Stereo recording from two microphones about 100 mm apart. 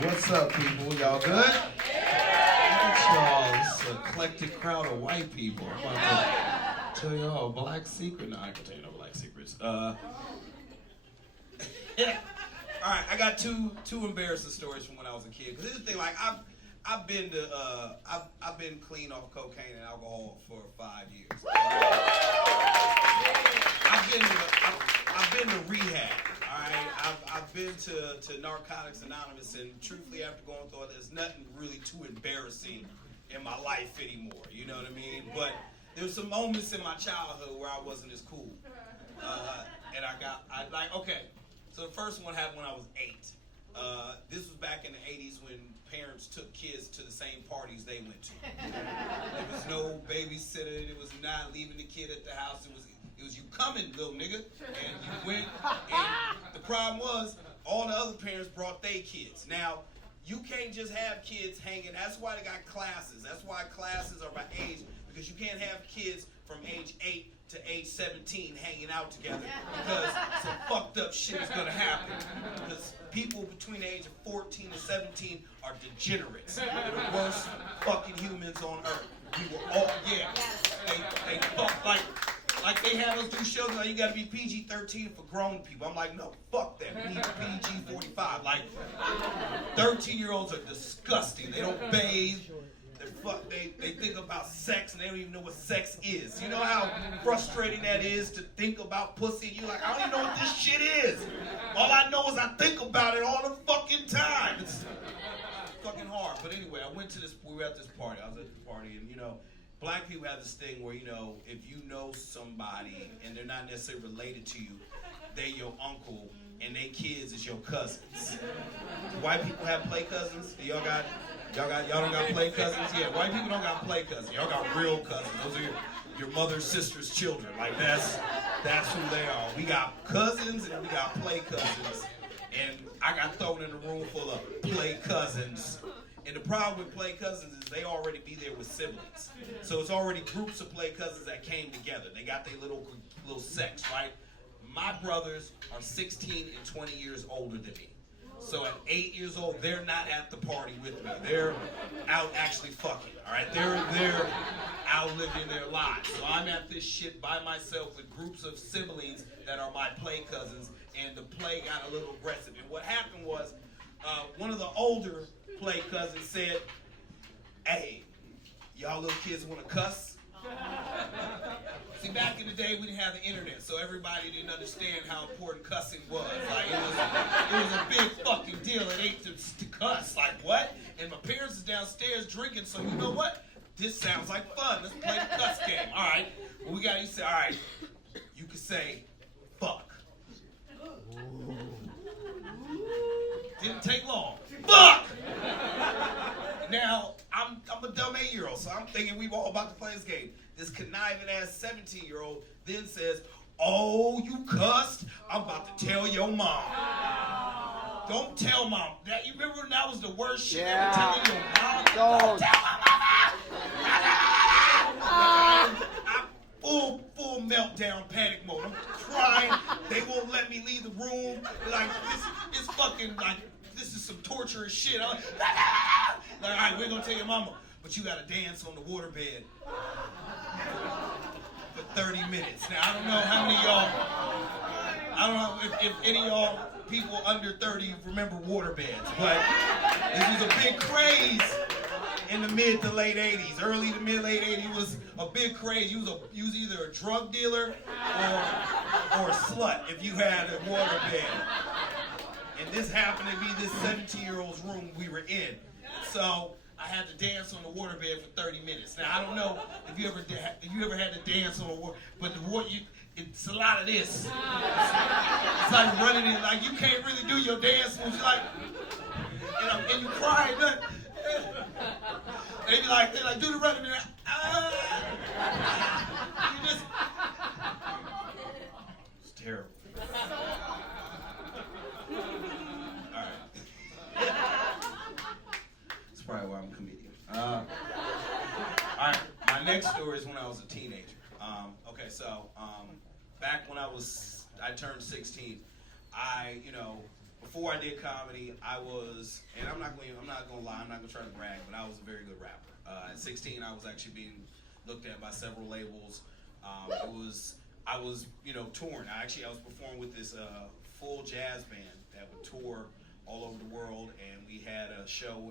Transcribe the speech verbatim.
What's up, people? Y'all good? Look at y'all. This is an eclectic crowd of white people. I'm about to tell y'all a black secret. No, I can tell you no black secrets. Uh, all right, I got two two embarrassing stories from when I was a kid. Because this is the thing, like I've I've been to uh, I've I've been clean off cocaine and alcohol for five years. I've been to, I've, I've been to rehab. All right, I've, I've been to, to Narcotics Anonymous, and truthfully, after going through it, there's nothing really too embarrassing in my life anymore, you know what I mean? But there were some moments in my childhood where I wasn't as cool, uh, and I got, I like, okay, so the first one happened when I was eight. Uh, this was back in the eighties when parents took kids to the same parties they went to. There was no babysitter, it was not leaving the kid at the house, it was It was you coming, little nigga, and you went, and the problem was, all the other parents brought their kids. Now, you can't just have kids hanging, that's why they got classes, that's why classes are by age, because you can't have kids from age eight to age seventeen hanging out together, because some fucked up shit is gonna happen, because people between the age of fourteen and seventeen are degenerates, they're the worst fucking humans on earth. We were all, yeah, they, they fuck like, Like they have us do shows like you gotta be P G thirteen for grown people. I'm like, no, fuck that. We need P G forty-five. Like, thirteen year olds are disgusting. They don't bathe. They fuck. They they think about sex and they don't even know what sex is. You know how frustrating that is to think about pussy. And you like, I don't even know what this shit is. All I know is I think about it all the fucking time. It's fucking hard. But anyway, I went to this. We were at this party. I was at the party, and you know. Black people have this thing where, you know, if you know somebody and they're not necessarily related to you, they're your uncle and their kids is your cousins. White people have play cousins? Y'all got, y'all got, y'all don't got play cousins? Yeah, white people don't got play cousins. Y'all got real cousins. Those are your, your mother's sister's children. Like that's, that's who they are. We got cousins and we got play cousins. And I got thrown in a room full of play cousins. And the problem with play cousins is they already be there with siblings. So it's already groups of play cousins that came together. They got their little little sects, right? My brothers are sixteen and twenty years older than me. So at eight years old, they're not at the party with me. They're out actually fucking, all right? They're, they're out living their lives. So I'm at this shit by myself with groups of siblings that are my play cousins, and the play got a little aggressive. And what happened was, uh, one of the older play cousins said, hey, Y'all little kids want to cuss? See, back in the day, we didn't have the internet, so everybody didn't understand how important cussing was. Like, it was, it was a big fucking deal. It ain't to, to cuss. Like, what? And my parents is downstairs drinking, so you know what? This sounds like fun. Let's play the cuss game. All right. Well, we got you say, all right, you can say, fuck. Ooh. Didn't take long. Fuck! Now, I'm I'm a dumb eight-year-old, so I'm thinking we were all about to play this game. This conniving-ass seventeen-year-old then says, oh, you cussed? I'm about to tell your mom. Oh. Don't tell mom. That, you remember that was the worst shit yeah. ever, telling your mom? Don't, Don't tell my mama! I, I, full, full meltdown, panic mode. I'm crying. They won't let me leave the room. Like, this, it's fucking, like, this is some torturous shit. I'm like, like, all right, we're going to tell your mama. But you got to dance on the waterbed for thirty minutes. Now, I don't know how many of y'all, I don't know if, if any of y'all people under thirty remember waterbeds, but this was a big craze in the mid to late eighties. Early to mid late eighties was a big craze. You was, a, you was either a drug dealer or, or a slut if you had a waterbed. And this happened to be this seventeen-year-old's room we were in. So I had to dance on the waterbed for thirty minutes. Now, I don't know if you ever if you ever had to dance on a water, but the water, you, it's a lot of this. It's, it's like running in, like you can't really do your dance moves. You're like, and, I'm, and you crying. They be like, they like, do the running. Like, ah. You just, it's terrible. All right. That's probably why I'm a comedian. Uh, all right, my next story is when I was a teenager. Um, okay, so um, back when I was, I turned sixteen. I, you know, before I did comedy, I was, and I'm not going, I'm not going to lie, I'm not going to try to brag, but I was a very good rapper. Uh, at sixteen, I was actually being looked at by several labels. Um, it was, I was, you know, touring. I actually, I was performing with this uh, full jazz band that would tour all over the world, and we had a show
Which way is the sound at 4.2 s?
20° right (ahead or behind).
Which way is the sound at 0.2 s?
20° right (ahead or behind).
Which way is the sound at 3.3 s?
20° right (ahead or behind).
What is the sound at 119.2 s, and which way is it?
A man's voice, 25° right (ahead or behind).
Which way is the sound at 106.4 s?
20° right (ahead or behind).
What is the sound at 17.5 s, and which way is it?
Speech, 20° right (ahead or behind).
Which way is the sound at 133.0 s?
20° right (ahead or behind).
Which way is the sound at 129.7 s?
25° right (ahead or behind).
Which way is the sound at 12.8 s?
20° right (ahead or behind).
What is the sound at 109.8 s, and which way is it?
Speech, 20° right (ahead or behind).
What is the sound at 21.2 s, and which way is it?
A man's voice, 15° right (ahead or behind).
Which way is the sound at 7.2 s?
20° right (ahead or behind).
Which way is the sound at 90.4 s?
25° right (ahead or behind).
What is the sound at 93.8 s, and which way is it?
Speech, 20° right (ahead or behind).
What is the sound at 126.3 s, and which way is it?
A man's voice, 25° right (ahead or behind).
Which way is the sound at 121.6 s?
20° right (ahead or behind).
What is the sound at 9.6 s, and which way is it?
A man's voice, 15° right (ahead or behind).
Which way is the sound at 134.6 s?
25° right (ahead or behind).